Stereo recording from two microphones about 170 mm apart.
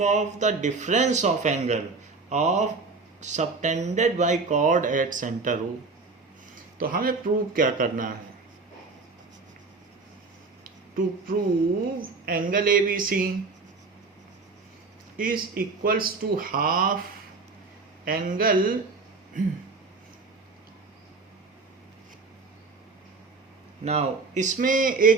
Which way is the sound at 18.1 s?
55° right (ahead or behind).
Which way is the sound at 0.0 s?
45° right (ahead or behind).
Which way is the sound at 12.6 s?
55° right (ahead or behind).